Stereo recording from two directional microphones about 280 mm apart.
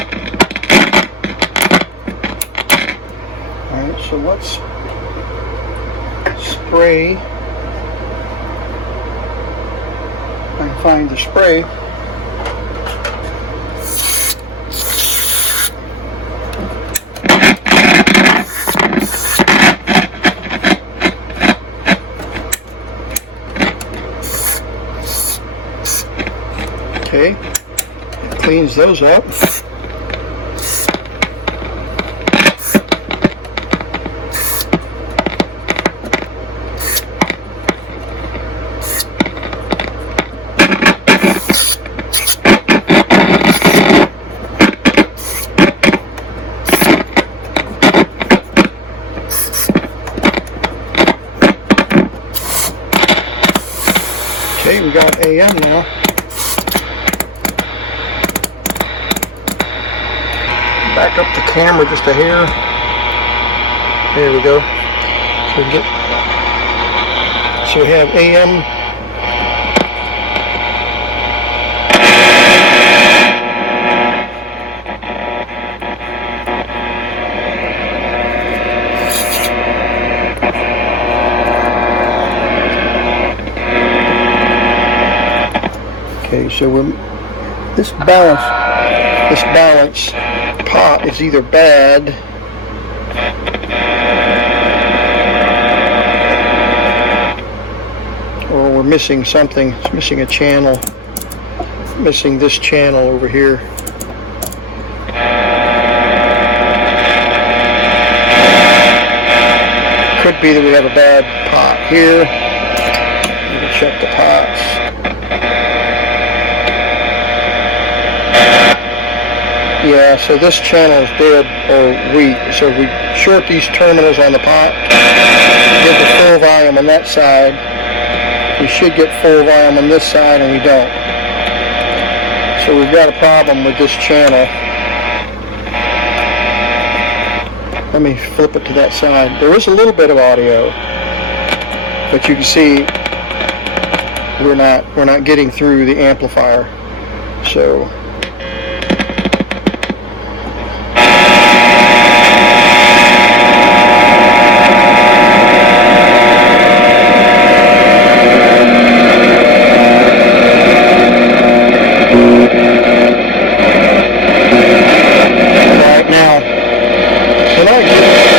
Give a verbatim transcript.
Alright, so let's spray. I can find the spray. Okay, it cleans those up. Okay, we got A M now. Back up the camera just a hair. There we go. So we get. So we have A M. Okay, so we're this balance. This balance. Pot is either bad or we're missing something. It's missing a channel, missing this channel over here. Could be that we have a bad pot here. Let me check the pots. Yeah, so this channel is dead or weak. So if we short these terminals on the pot, get the full volume on that side. We should get full volume on this side, and we don't. So we've got a problem with this channel. Let me flip it to that side. There is a little bit of audio, but you can see we're not we're not getting through the amplifier. So. Right now, can I get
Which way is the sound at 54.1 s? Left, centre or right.
Centre.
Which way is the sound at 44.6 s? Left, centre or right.
Centre.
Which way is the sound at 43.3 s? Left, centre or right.
Left.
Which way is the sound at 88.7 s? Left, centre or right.
Centre.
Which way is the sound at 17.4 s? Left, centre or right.
Centre.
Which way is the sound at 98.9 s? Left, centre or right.
Left.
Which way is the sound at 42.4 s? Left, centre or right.
Centre.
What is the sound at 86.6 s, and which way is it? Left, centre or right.
Speech, left.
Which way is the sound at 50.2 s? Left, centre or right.
Left.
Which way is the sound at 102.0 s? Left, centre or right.
Left.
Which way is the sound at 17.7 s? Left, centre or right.
Centre.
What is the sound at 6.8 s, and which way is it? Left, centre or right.
Speech, left.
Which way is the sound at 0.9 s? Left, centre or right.
Left.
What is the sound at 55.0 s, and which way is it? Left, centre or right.
Mechanisms, left.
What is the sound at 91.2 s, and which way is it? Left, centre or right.
Speech, left.